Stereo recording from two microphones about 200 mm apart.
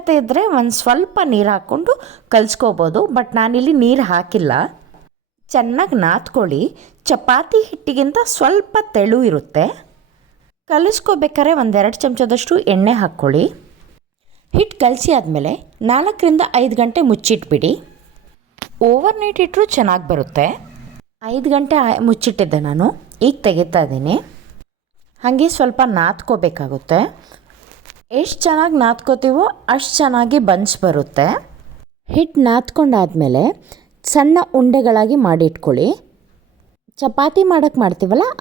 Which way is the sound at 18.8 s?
40° right (ahead or behind).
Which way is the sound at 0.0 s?
35° right (ahead or behind).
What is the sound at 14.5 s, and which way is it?
A woman's voice, 30° right (ahead or behind).